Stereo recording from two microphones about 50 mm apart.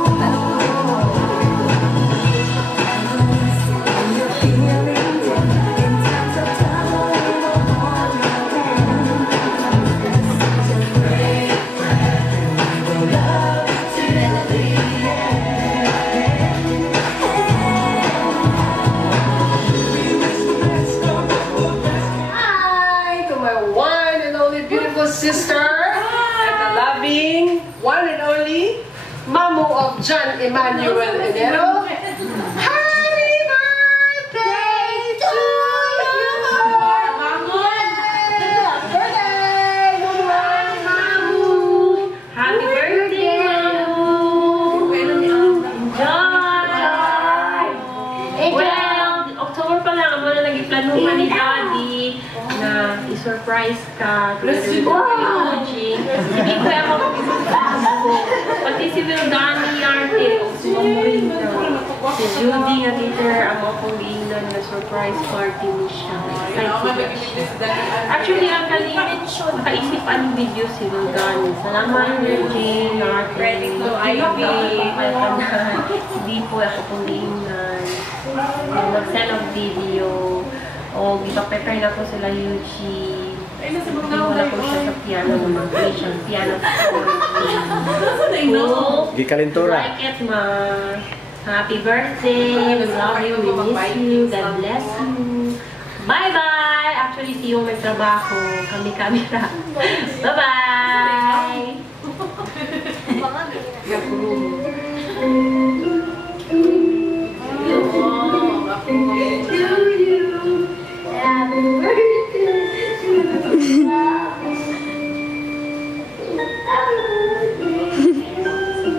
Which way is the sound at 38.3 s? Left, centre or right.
Left.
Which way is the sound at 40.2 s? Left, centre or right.
Centre.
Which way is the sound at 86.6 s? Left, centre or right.
Right.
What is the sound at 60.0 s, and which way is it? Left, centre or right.
A woman's voice, right.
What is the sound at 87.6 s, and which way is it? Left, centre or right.
Speech, centre.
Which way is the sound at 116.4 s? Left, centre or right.
Centre.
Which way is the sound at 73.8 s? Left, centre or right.
Right.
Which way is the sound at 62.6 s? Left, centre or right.
Right.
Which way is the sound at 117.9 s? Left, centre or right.
Centre.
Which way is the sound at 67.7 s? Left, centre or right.
Centre.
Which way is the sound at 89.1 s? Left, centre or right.
Left.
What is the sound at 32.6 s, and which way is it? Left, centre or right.
Child singing, centre.